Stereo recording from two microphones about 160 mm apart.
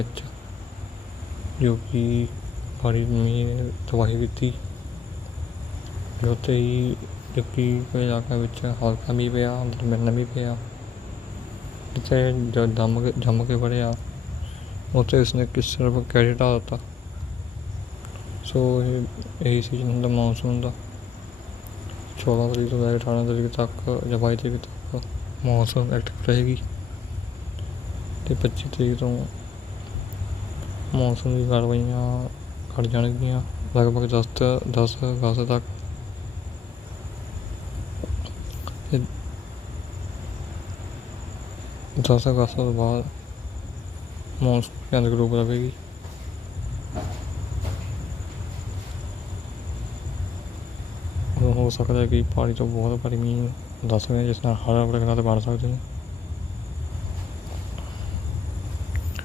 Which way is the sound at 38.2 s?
45° left (ahead or behind).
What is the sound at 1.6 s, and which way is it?
Speech, 45° left (ahead or behind).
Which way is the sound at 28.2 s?
40° left (ahead or behind).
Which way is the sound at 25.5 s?
60° left (ahead or behind).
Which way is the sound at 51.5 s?
45° left (ahead or behind).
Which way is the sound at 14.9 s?
55° left (ahead or behind).